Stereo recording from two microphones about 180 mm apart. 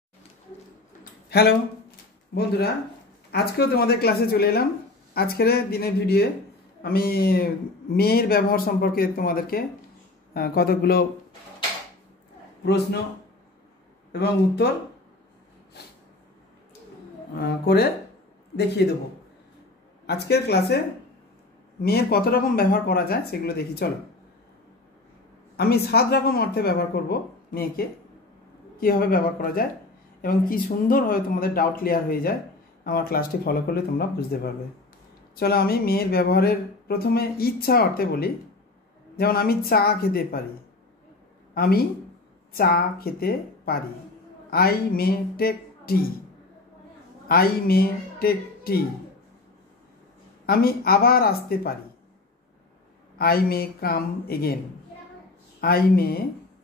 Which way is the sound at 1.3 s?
65° left (ahead or behind).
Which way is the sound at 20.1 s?
65° left (ahead or behind).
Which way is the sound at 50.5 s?
55° left (ahead or behind).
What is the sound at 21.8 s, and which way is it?
Speech, 60° left (ahead or behind).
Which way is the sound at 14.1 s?
65° left (ahead or behind).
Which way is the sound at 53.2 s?
60° left (ahead or behind).